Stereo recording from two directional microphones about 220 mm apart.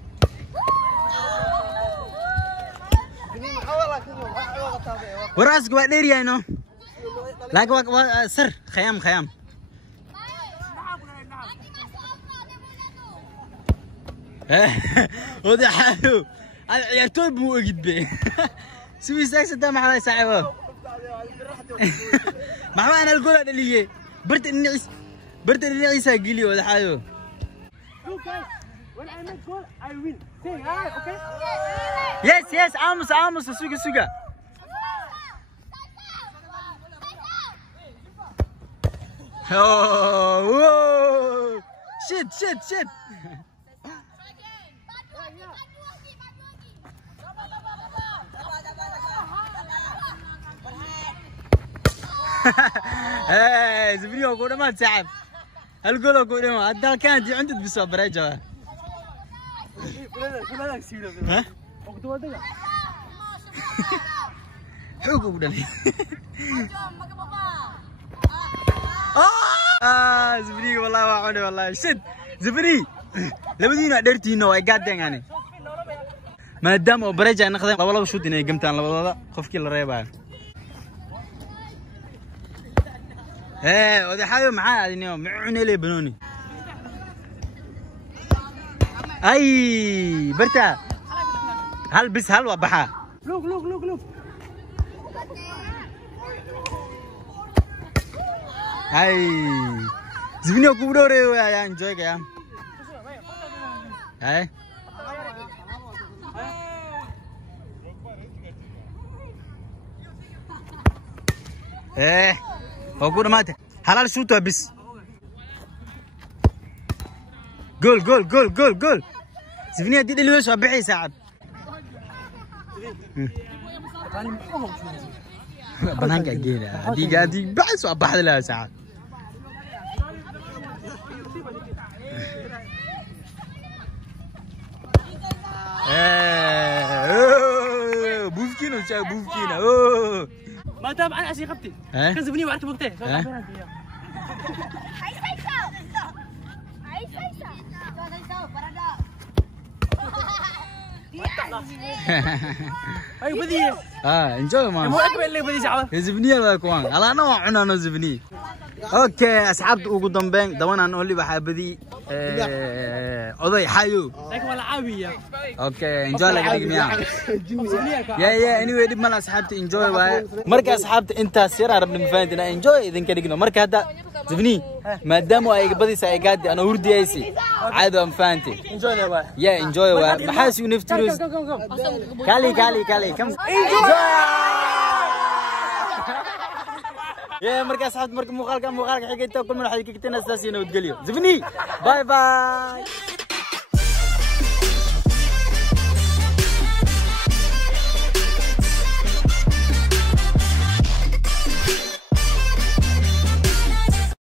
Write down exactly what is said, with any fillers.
وراسك وادير يا نو لكن وق سر خيام خيام وده حلو انا عيرتوي بمو اجد به سوي ساكس ده ما حدا يساعده ما هو انا الجول اللي برت النعيس برت النعيس اجلي ولا حلو when I make goal I win say hi okay yes yes amos amos suga suga oh whoa shit shit shit hey زبريو كودا ما تعب الجول كودا ما هذا كانت عندك بصبر جوا ها حقوق بدني اه زبري والله واحد والله شد زبري لبدينا درتينا way gaadeen maadaama oo bareej ay noqdeen laba laba shoot inay gamtaan labadooda qofkii la reebay ee wada xayo maxaa adinyo mucunele banooni اي برتا هل بس هل وبحا لوك لوك لوك لوك اي زبينو كبروري يا انجوي يا اي ايه وقول مات حلال شوتو بس جول جول جول جول جول زفني دي اللي وسع بحي ساعد بنانك جينا دي قاعد بعد صباح لها ساعد ايه بوفكينو شاي بوفكينو اوه ما تابع انا عشان خبتي كان زبني وقت وقتها اي بدي اه انجوي مان مو اكبر اللي بدي شعبه زبنيه waa kuwan alaana waa cunano zibni okay asxaabta ugu dambeyn dawanaan oo liba xabadi ee oday xayo laakiin wala caawiya okay enjoy laga dhigmiya yeah yeah anyway dib mal asxaabta enjoy waay marka asxaabta intaas yar arabna mafaantina enjoy idinka dhigno marka hadda zibni maadaama ay badisa ay gaadi ana hurdiyaysi caado am faanti enjoy waay yeah enjoy waay maxaa si naftiroos kali kali kali kam enjoy يا مركز حد مركز مخالك مخالك حكيتها كل من حكيتنا أساسيين وتقليو زبني باي باي.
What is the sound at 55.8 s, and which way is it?
Speech, 20° left (ahead or behind).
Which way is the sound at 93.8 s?
10° right (ahead or behind).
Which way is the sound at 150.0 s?
20° right (ahead or behind).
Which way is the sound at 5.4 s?
15° left (ahead or behind).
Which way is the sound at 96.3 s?
30° right (ahead or behind).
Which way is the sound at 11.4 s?
20° right (ahead or behind).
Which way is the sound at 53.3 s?
15° left (ahead or behind).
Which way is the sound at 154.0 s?
15° left (ahead or behind).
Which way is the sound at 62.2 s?
15° right (ahead or behind).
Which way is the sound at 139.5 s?
10° left (ahead or behind).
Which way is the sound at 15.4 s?
20° left (ahead or behind).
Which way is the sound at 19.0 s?
15° left (ahead or behind).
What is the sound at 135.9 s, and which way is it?
Bleat, 15° left (ahead or behind).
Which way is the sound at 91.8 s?
5° right (ahead or behind).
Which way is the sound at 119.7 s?
15° left (ahead or behind).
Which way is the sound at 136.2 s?
10° left (ahead or behind).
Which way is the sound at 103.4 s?
20° right (ahead or behind).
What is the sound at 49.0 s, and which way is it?
Hubbub, 25° right (ahead or behind).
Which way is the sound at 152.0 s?
15° left (ahead or behind).